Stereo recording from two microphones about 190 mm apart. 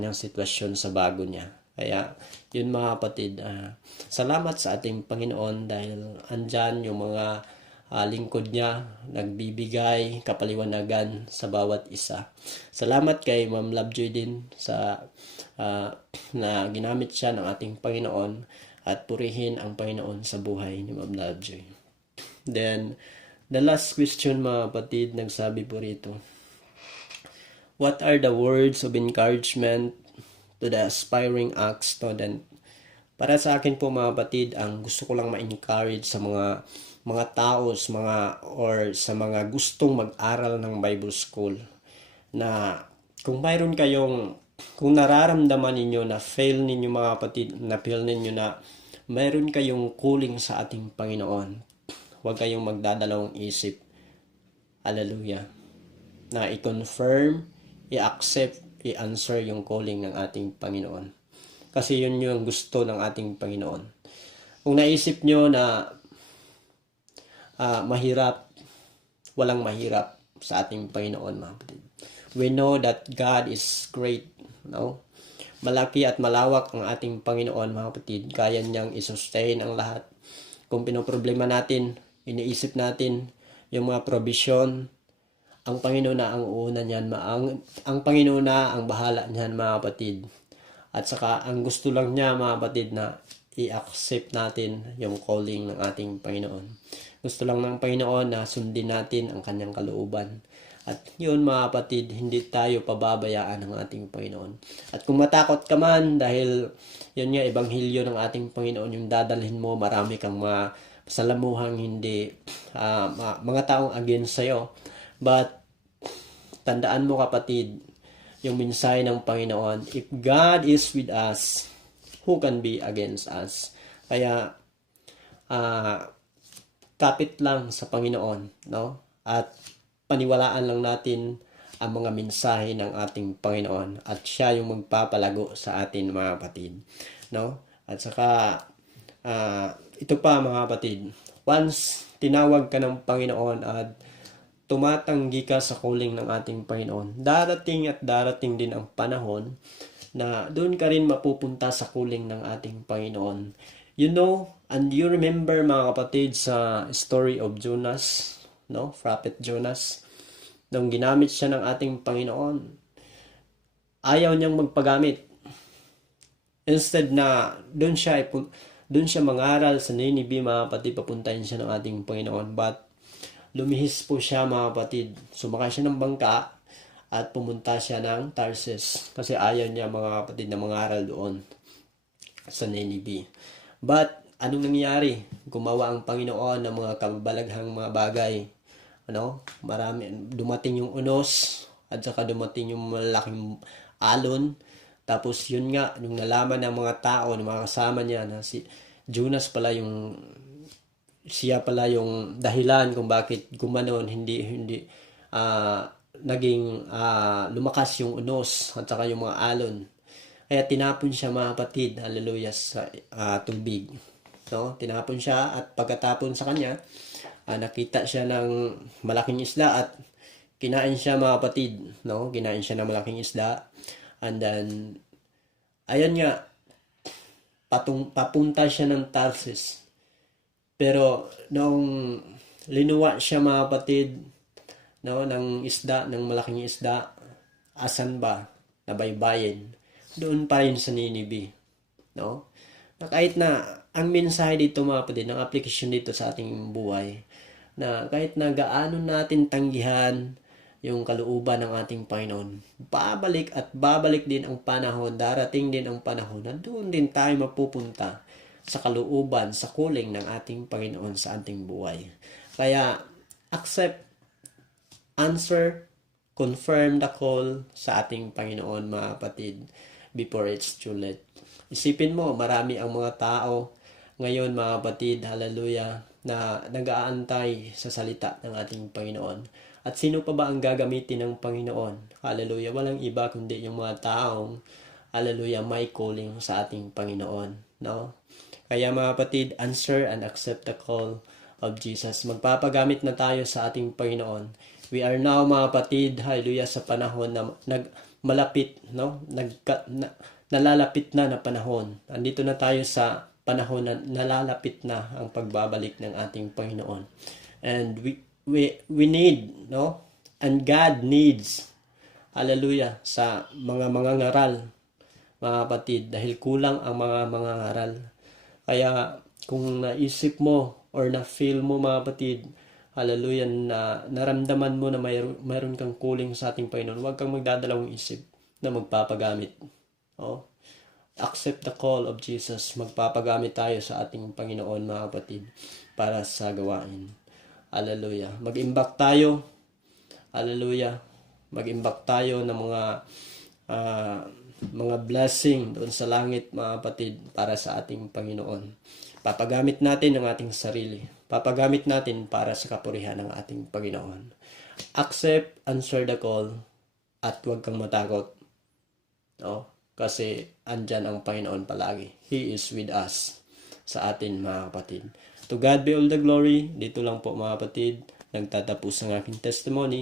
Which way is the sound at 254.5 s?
35° right (ahead or behind).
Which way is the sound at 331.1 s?
35° right (ahead or behind).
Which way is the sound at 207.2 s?
30° right (ahead or behind).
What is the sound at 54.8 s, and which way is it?
Speech, 35° right (ahead or behind).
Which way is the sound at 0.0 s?
30° right (ahead or behind).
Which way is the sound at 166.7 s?
35° right (ahead or behind).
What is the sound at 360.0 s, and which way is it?
Speech, 35° right (ahead or behind).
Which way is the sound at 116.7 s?
30° right (ahead or behind).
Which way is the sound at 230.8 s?
40° right (ahead or behind).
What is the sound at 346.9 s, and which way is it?
Speech, 35° right (ahead or behind).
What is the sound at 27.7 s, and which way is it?
Speech, 40° right (ahead or behind).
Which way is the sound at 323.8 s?
35° right (ahead or behind).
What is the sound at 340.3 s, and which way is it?
Speech, 35° right (ahead or behind).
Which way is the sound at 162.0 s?
35° right (ahead or behind).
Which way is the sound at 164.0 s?
30° right (ahead or behind).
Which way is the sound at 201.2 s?
40° right (ahead or behind).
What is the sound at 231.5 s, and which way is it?
Speech, 35° right (ahead or behind).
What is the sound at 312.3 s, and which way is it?
Speech, 35° right (ahead or behind).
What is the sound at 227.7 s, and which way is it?
Speech, 40° right (ahead or behind).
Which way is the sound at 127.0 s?
35° right (ahead or behind).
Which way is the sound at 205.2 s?
30° right (ahead or behind).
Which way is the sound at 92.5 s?
30° right (ahead or behind).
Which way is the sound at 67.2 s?
30° right (ahead or behind).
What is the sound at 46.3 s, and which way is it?
Speech, 35° right (ahead or behind).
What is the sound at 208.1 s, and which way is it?
Speech, 35° right (ahead or behind).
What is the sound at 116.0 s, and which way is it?
Music, 35° right (ahead or behind).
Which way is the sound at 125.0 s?
30° right (ahead or behind).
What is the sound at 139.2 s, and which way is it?
Speech, 40° right (ahead or behind).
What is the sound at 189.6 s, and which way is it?
Speech, 35° right (ahead or behind).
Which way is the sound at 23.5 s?
40° right (ahead or behind).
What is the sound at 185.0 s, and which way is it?
Speech, 35° right (ahead or behind).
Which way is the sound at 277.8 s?
35° right (ahead or behind).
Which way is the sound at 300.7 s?
35° right (ahead or behind).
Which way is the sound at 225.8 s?
40° right (ahead or behind).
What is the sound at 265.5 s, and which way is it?
Speech, 40° right (ahead or behind).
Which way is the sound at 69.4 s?
30° right (ahead or behind).